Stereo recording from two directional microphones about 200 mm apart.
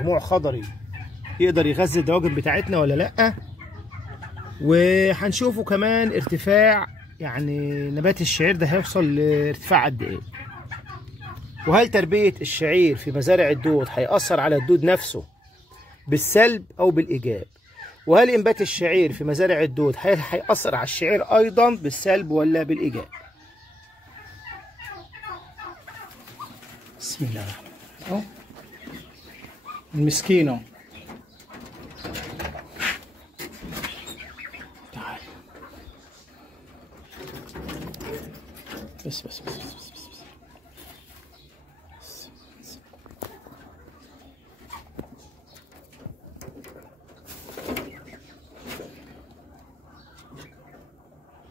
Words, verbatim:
مجموع خضري يقدر يغذي الدواجن بتاعتنا ولا لا. وهنشوفوا كمان ارتفاع يعني نبات الشعير ده هيوصل لارتفاع قد ايه، وهل تربية الشعير في مزارع الدود هيأثر على الدود نفسه بالسلب او بالايجاب، وهل انبات الشعير في مزارع الدود هل هيأثر على الشعير ايضا بالسلب ولا بالايجاب. بسم الله الرحمن الرحيم. المسكينه تعال بس بس بس بس بس, بس.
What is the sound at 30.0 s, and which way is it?
A man's voice, 5° right (ahead or behind).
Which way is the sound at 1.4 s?
10° left (ahead or behind).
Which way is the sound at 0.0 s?
20° left (ahead or behind).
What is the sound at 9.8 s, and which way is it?
Speech, 5° left (ahead or behind).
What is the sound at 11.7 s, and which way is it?
Speech, 5° right (ahead or behind).